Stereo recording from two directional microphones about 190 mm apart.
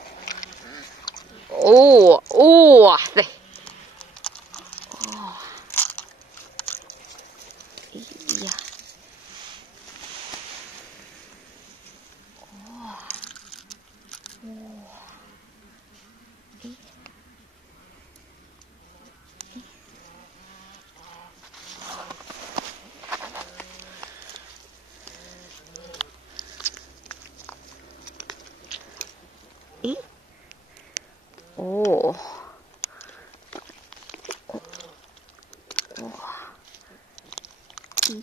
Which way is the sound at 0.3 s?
20° left (ahead or behind).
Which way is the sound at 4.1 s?
5° left (ahead or behind).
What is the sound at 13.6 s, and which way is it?
Biting, centre (ahead or behind).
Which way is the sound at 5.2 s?
15° right (ahead or behind).